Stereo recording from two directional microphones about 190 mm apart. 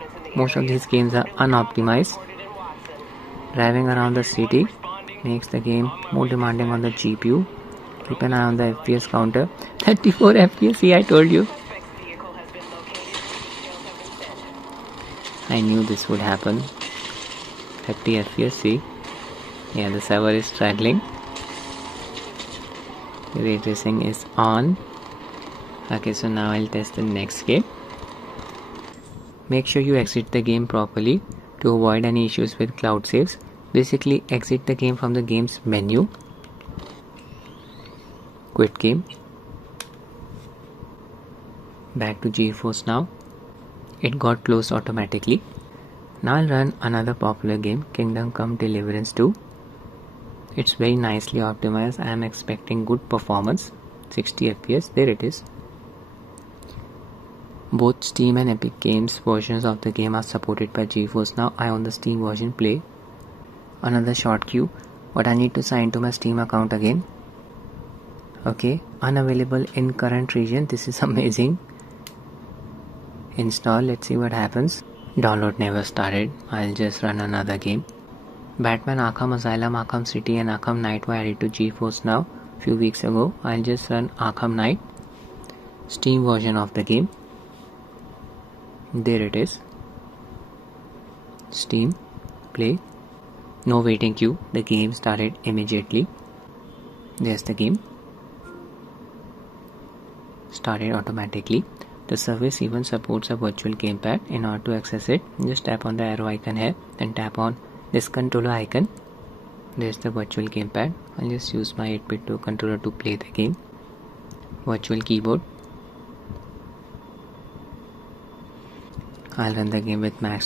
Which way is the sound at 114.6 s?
Centre (ahead or behind).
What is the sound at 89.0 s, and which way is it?
Speech, 10° right (ahead or behind).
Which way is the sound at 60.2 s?
15° right (ahead or behind).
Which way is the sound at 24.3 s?
5° right (ahead or behind).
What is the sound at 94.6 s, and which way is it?
Speech, 10° right (ahead or behind).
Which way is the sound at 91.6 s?
15° right (ahead or behind).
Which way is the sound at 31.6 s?
15° right (ahead or behind).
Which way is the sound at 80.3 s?
Centre (ahead or behind).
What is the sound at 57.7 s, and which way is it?
Speech, 25° right (ahead or behind).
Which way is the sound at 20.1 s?
5° right (ahead or behind).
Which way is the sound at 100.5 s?
5° right (ahead or behind).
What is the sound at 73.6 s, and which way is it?
Speech, 15° right (ahead or behind).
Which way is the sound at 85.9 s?
25° right (ahead or behind).